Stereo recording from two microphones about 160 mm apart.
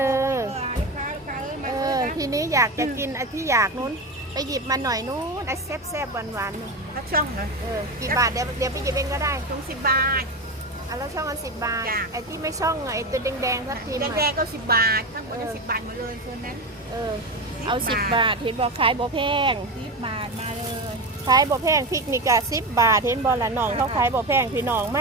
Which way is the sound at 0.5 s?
45° right (ahead or behind).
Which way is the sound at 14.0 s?
70° right (ahead or behind).